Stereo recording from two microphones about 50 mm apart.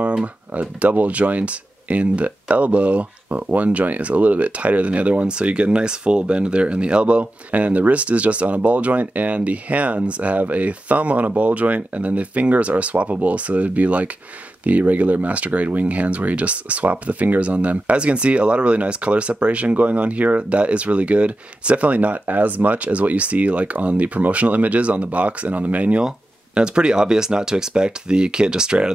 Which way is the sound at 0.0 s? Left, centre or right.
Right.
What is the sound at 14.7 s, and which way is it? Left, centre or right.
Speech, right.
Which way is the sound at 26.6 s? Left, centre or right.
Centre.